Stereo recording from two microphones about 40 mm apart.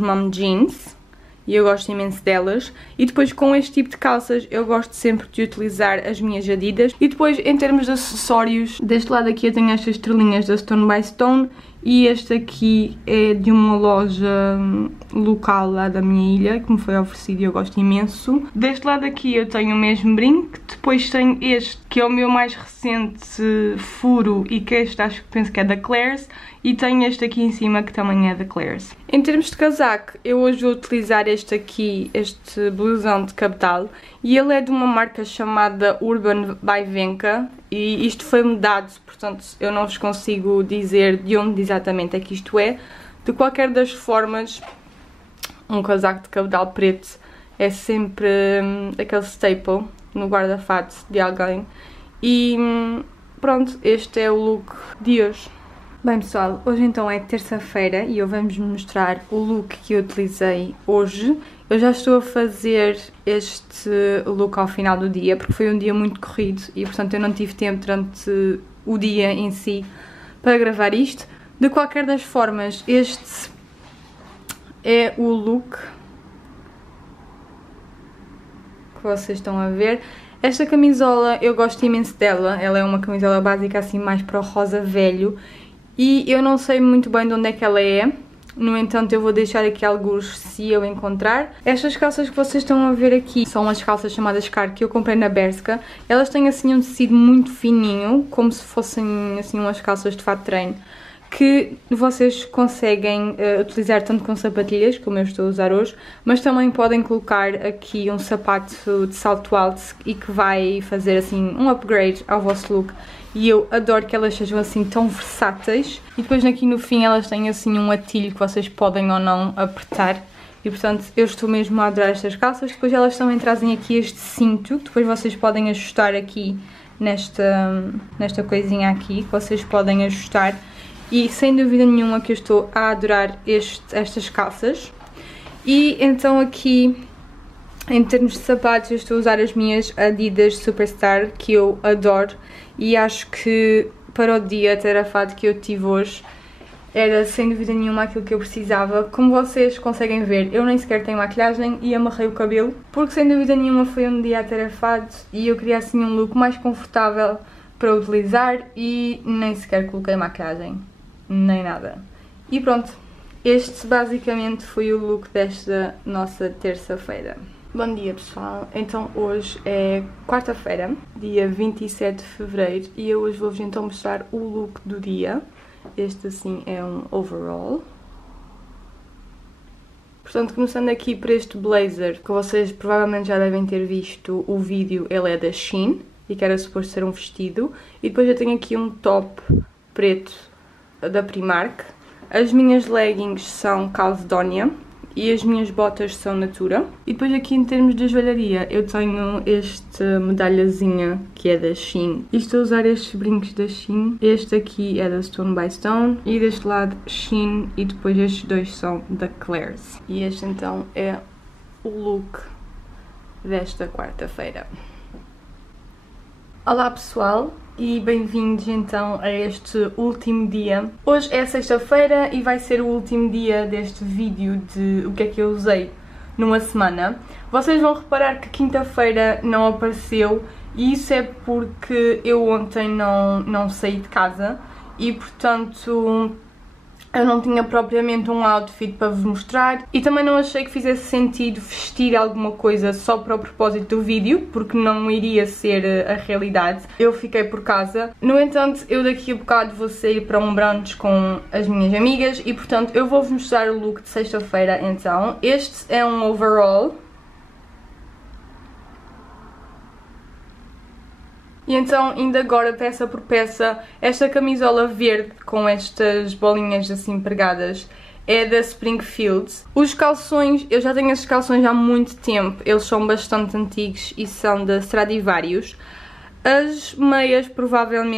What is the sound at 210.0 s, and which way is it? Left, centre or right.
Speech, centre.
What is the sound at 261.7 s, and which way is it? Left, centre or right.
Speech, centre.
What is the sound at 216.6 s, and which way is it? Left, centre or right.
A woman's voice, centre.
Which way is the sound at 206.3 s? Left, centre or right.
Centre.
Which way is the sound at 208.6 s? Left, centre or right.
Centre.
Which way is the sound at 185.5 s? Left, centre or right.
Centre.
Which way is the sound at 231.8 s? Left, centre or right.
Centre.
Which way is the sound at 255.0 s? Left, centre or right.
Centre.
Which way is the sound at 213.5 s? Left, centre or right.
Centre.